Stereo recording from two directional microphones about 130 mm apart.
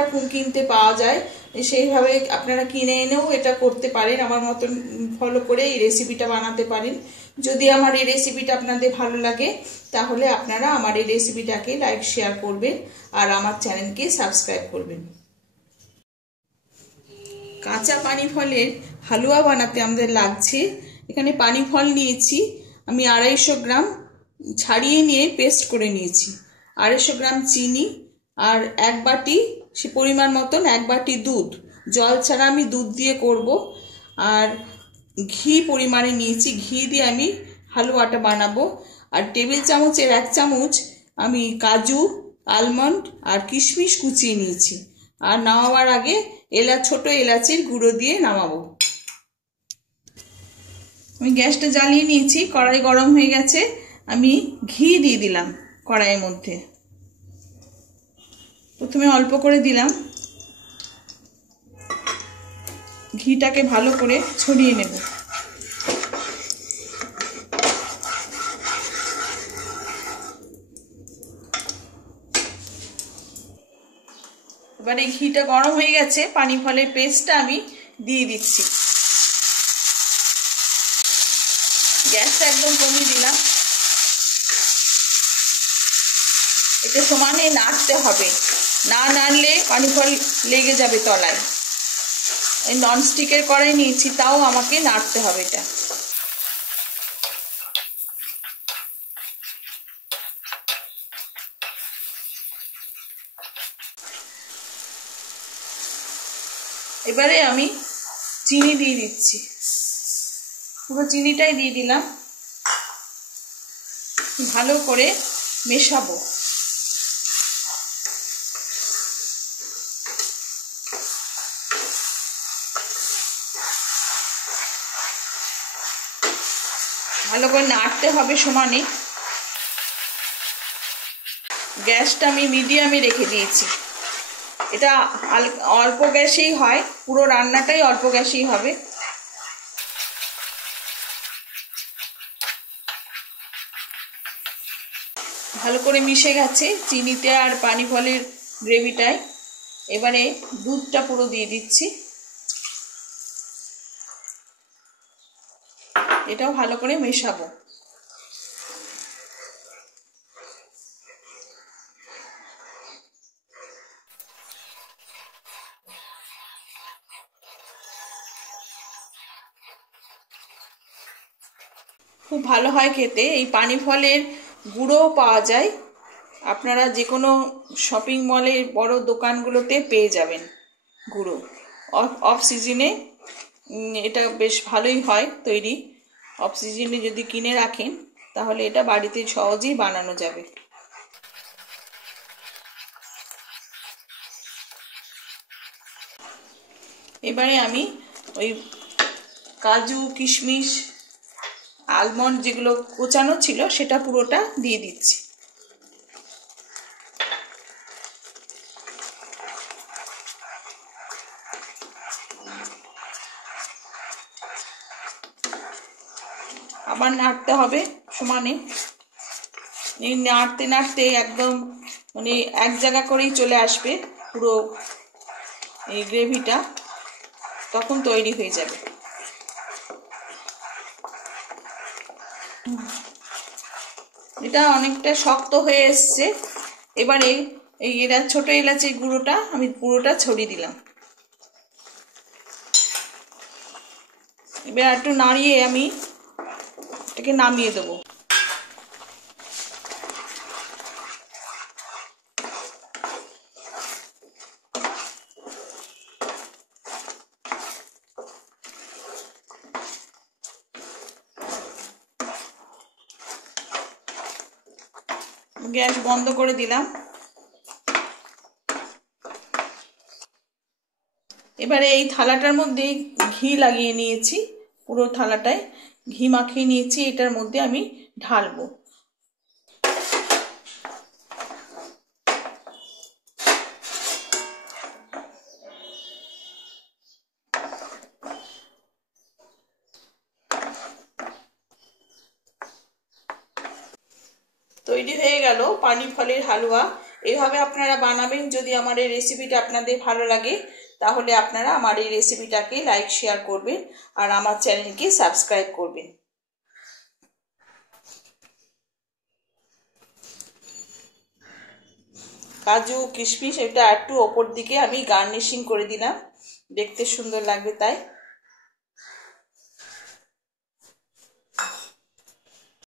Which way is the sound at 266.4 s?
70° right (ahead or behind).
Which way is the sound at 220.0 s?
60° right (ahead or behind).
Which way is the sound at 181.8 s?
60° right (ahead or behind).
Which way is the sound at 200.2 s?
70° right (ahead or behind).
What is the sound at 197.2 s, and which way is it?
Speech, 75° right (ahead or behind).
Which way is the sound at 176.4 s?
65° right (ahead or behind).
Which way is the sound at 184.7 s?
65° right (ahead or behind).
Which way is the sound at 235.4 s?
55° right (ahead or behind).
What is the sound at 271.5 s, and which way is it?
A woman's voice, 80° right.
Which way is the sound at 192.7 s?
5° left (ahead or behind).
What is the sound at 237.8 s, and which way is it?
A woman's voice, 90° right.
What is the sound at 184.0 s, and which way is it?
Speech, 65° right (ahead or behind).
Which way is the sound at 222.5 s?
55° right (ahead or behind).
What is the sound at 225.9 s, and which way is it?
Speech, 55° right (ahead or behind).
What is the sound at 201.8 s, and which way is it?
Speech, 85° right.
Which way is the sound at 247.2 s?
90° right.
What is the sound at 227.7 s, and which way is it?
Speech, 65° right (ahead or behind).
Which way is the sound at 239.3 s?
75° right (ahead or behind).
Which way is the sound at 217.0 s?
60° right (ahead or behind).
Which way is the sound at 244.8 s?
45° right (ahead or behind).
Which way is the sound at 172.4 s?
70° right (ahead or behind).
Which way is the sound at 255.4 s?
Centre (ahead or behind).